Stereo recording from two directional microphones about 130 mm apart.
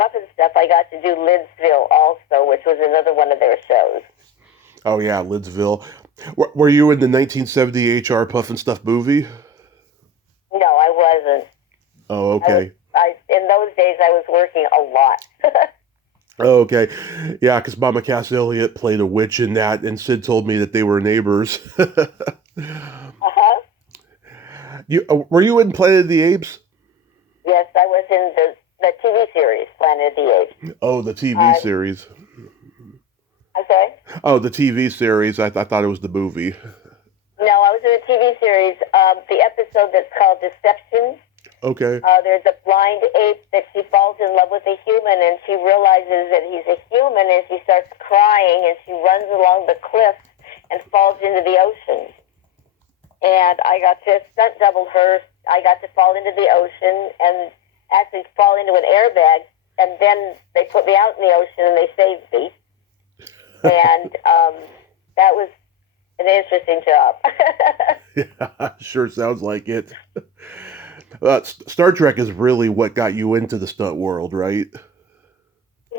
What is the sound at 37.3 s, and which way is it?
Speech, 35° left (ahead or behind).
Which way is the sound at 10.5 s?
40° left (ahead or behind).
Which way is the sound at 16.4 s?
25° right (ahead or behind).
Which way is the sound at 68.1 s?
15° right (ahead or behind).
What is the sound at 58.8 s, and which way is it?
Speech, 35° left (ahead or behind).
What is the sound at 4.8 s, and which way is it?
Speech, 25° right (ahead or behind).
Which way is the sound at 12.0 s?
20° right (ahead or behind).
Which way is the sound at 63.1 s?
20° right (ahead or behind).